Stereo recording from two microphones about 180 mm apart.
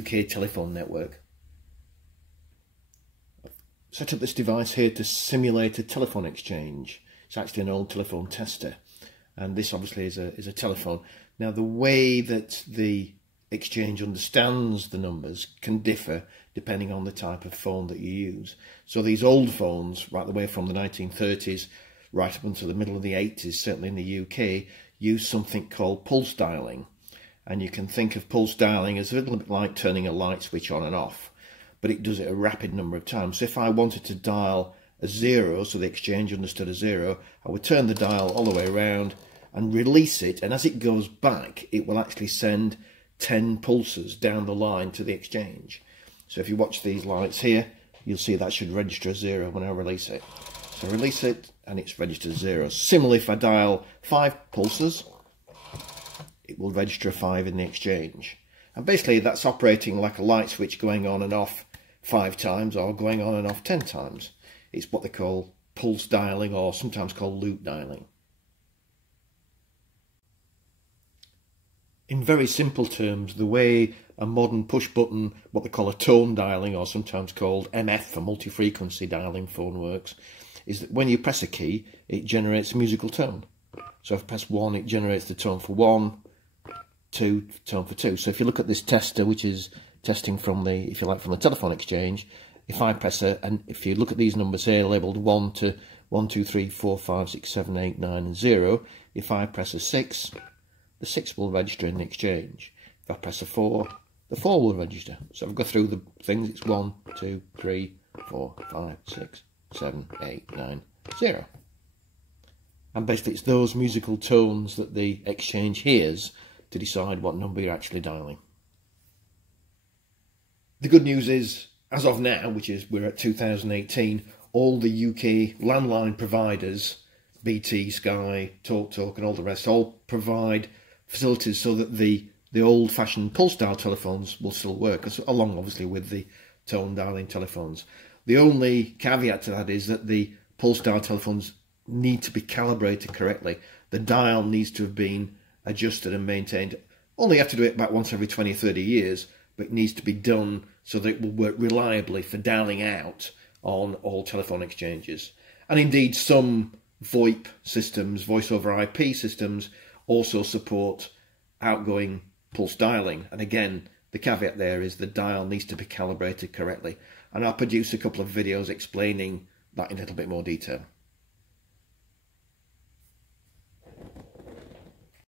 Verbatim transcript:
U K telephone network. I've set up this device here to simulate a telephone exchange. It's actually an old telephone tester, and this obviously is a, is a telephone. Now the way that the exchange understands the numbers can differ depending on the type of phone that you use. So these old phones, right the way from the nineteen thirties right up until the middle of the eighties, certainly in the U K, use something called pulse dialing. And you can think of pulse dialing as a little bit like turning a light switch on and off, but it does it a rapid number of times. So if I wanted to dial a zero, so the exchange understood a zero, I would turn the dial all the way around and release it, and as it goes back, it will actually send ten pulses down the line to the exchange. So if you watch these lights here, you'll see that should register a zero when I release it. So release it, and it's registered zero. Similarly, if I dial five pulses, it will register a five in the exchange. And basically that's operating like a light switch going on and off five times or going on and off ten times. It's what they call pulse dialing, or sometimes called loop dialing. In very simple terms, the way a modern push button, what they call a tone dialing, or sometimes called M F for multi-frequency dialing phone, works, is that when you press a key, it generates a musical tone. So if I press one, it generates the tone for one, two, tone for two. So if you look at this tester, which is testing from the, if you like, from the telephone exchange, if I press a, and if you look at these numbers here, labelled one to one, two, three, four, five, six, seven, eight, nine, and zero, if I press a six, the six will register in the exchange. If I press a four, the four will register. So if I go through the things, it's one, two, three, four, five, six, seven, eight, nine, zero. And basically it's those musical tones that the exchange hears to decide what number you're actually dialing. The good news is, as of now, which is we're at two thousand eighteen, all the U K landline providers, B T, Sky, TalkTalk and all the rest, all provide facilities so that the, the old-fashioned pulse dial telephones will still work, along obviously with the tone dialing telephones. The only caveat to that is that the pulse dial telephones need to be calibrated correctly. The dial needs to have been adjusted and maintained. Only have to do it about once every twenty or thirty years, but it needs to be done so that it will work reliably for dialing out on all telephone exchanges. And indeed some VoIP systems, voice over I P systems, also support outgoing pulse dialing. And again, the caveat there is the dial needs to be calibrated correctly. And I'll produce a couple of videos explaining that in a little bit more detail.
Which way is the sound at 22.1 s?
50° right (ahead or behind).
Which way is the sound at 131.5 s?
50° right (ahead or behind).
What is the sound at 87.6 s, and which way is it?
Speech, 35° right (ahead or behind).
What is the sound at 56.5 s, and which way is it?
Speech, 45° right (ahead or behind).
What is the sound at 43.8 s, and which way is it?
Speech, 45° right (ahead or behind).